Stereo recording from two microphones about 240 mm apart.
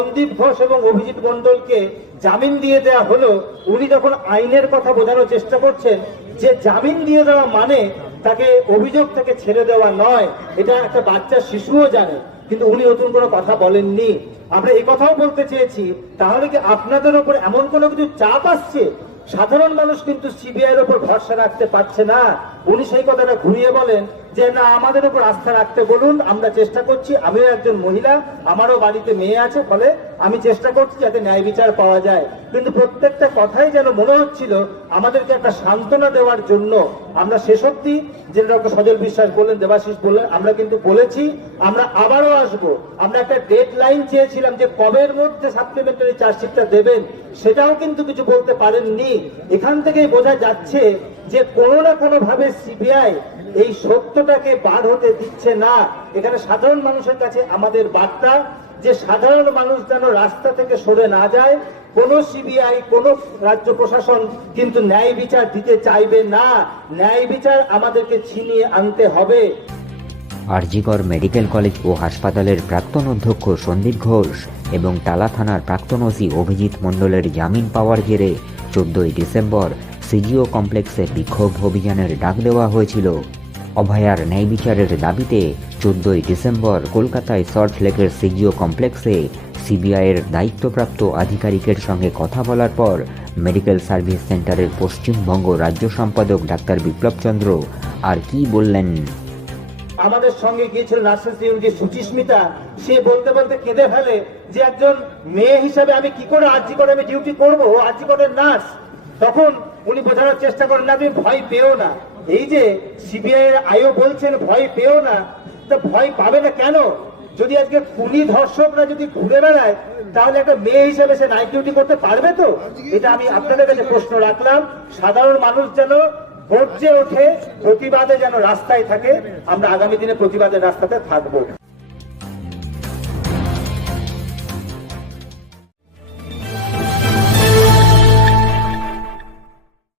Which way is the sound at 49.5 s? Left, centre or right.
Right.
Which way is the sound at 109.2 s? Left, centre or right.
Right.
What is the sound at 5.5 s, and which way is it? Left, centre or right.
A man's voice, right.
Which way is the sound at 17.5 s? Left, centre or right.
Right.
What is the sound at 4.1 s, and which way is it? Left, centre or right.
A man's voice, right.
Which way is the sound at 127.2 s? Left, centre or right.
Right.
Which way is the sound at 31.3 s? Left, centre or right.
Right.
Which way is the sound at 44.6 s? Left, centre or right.
Right.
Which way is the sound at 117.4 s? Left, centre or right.
Right.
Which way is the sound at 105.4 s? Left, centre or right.
Right.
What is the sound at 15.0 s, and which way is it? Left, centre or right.
A man's voice, right.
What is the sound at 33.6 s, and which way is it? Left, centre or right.
A man's voice, right.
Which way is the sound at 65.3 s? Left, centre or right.
Right.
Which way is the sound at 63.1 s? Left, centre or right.
Right.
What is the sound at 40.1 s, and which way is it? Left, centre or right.
A man's voice, right.